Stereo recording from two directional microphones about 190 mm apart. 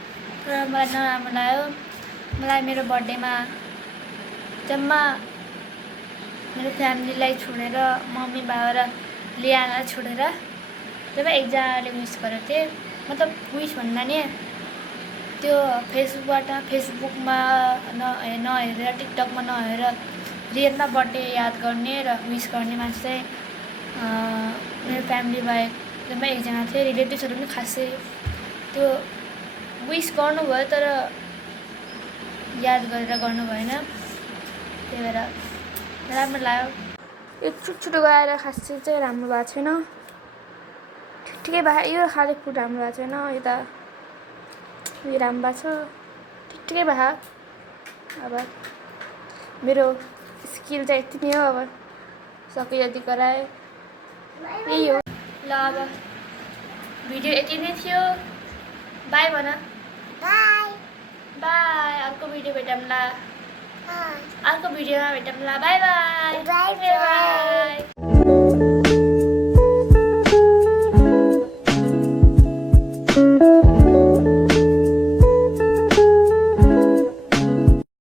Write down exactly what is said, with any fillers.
तर मलाई नराम्रो लाग्यो। मलाई मेरो बर्थडेमा जम्मा मेरो फ्यामिलीलाई छोडेर मम्मी बाबा र लियालाई छोडेर जब एकजनाले विश गरेको थिएँ, मतलब विश भन्दा नि त्यो फेसबुकबाट फेसबुकमा न नहेरेर टिकटकमा नहेरेर रियलमा बर्थडे याद गर्ने र विश गर्ने मान्छे चाहिँ मेरो फ्यामिली बाहेक जम्मा एकजना थियो। रिलेटिभ्सहरू पनि खासै त्यो विश गर्नुभयो तर याद गरेर गर्नु भएन, त्यही भएर राम्रो लाग्यो। एक छुट छुटो गएर खासै चाहिँ राम्रो भएको छैन, ठिकै भएको यो खाले फुड राम्रो भएको छैन, यता यो राम्रो भएको छ, ठिक ठिकै भयो। अब मेरो स्किल चाहिँ यति नै हो, अब सबै यति गराएँ यही हो। ल अब भिडियो यति नै थियो, बाई भन। बाई बाई, अर्को भिडियो भेटौँला, अर्को भिडियोमा भेटौँला। By by by by.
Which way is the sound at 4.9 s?
Centre (ahead or behind).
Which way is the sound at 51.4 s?
20° right (ahead or behind).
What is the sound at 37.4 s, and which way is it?
A woman's voice, 20° right (ahead or behind).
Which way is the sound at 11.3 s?
Centre (ahead or behind).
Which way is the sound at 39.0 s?
20° right (ahead or behind).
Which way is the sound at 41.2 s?
20° right (ahead or behind).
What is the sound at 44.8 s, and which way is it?
A woman's voice, 25° right (ahead or behind).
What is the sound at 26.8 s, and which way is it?
A woman's voice, centre (ahead or behind).